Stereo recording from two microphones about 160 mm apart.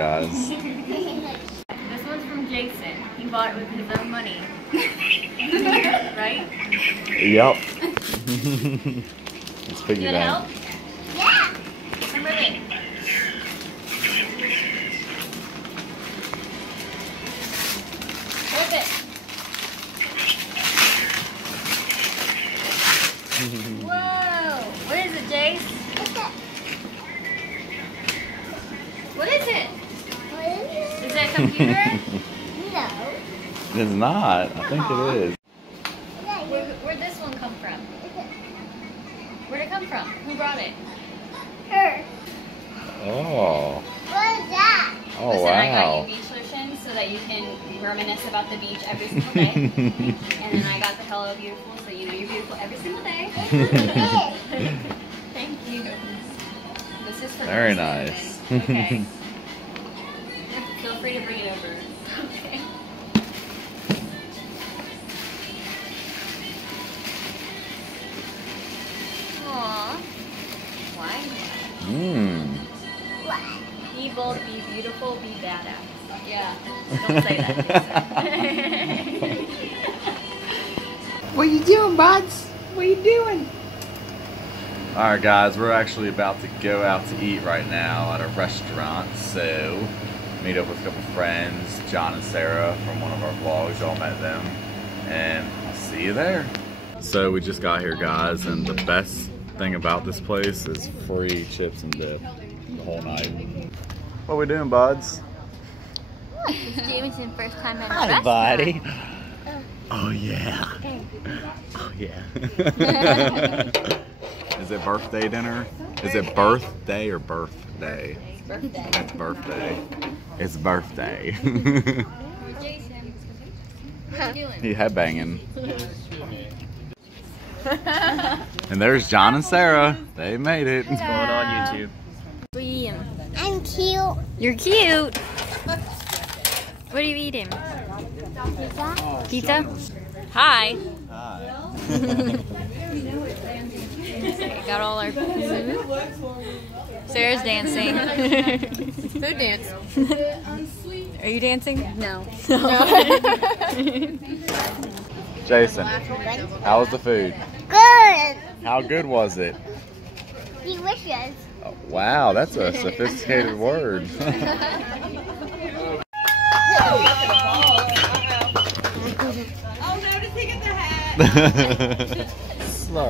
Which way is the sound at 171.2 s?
Centre (ahead or behind).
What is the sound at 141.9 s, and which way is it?
Speech, centre (ahead or behind).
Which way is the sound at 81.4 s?
25° left (ahead or behind).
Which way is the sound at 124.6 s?
5° left (ahead or behind).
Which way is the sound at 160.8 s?
25° right (ahead or behind).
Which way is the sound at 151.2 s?
20° left (ahead or behind).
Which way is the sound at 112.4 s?
5° right (ahead or behind).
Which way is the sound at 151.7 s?
20° left (ahead or behind).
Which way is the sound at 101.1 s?
45° left (ahead or behind).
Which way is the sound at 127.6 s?
15° left (ahead or behind).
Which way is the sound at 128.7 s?
10° right (ahead or behind).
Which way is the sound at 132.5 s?
20° left (ahead or behind).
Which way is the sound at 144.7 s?
5° left (ahead or behind).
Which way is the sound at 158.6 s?
10° left (ahead or behind).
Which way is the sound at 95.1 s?
10° right (ahead or behind).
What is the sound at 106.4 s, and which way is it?
A woman's voice, 20° right (ahead or behind).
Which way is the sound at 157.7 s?
10° right (ahead or behind).